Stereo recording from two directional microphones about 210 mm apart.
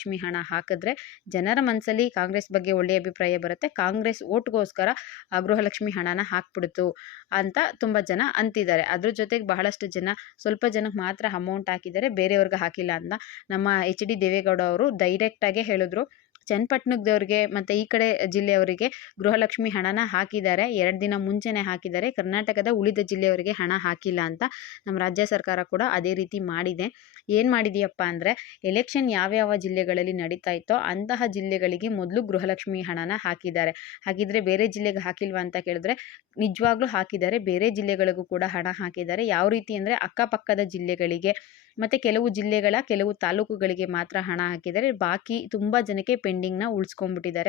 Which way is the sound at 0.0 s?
5° left (ahead or behind).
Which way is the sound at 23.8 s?
20° left (ahead or behind).